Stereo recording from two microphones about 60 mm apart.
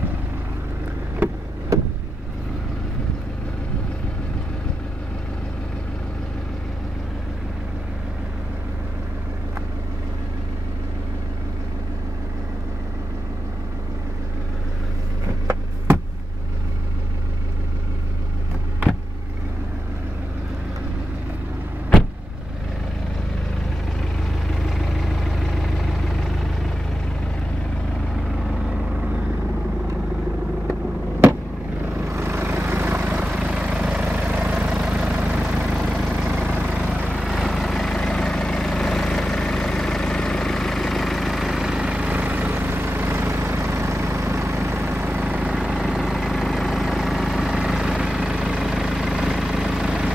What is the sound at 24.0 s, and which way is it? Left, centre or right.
Vehicle, centre.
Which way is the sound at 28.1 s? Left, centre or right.
Centre.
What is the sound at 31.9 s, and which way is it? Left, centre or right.
Vehicle, right.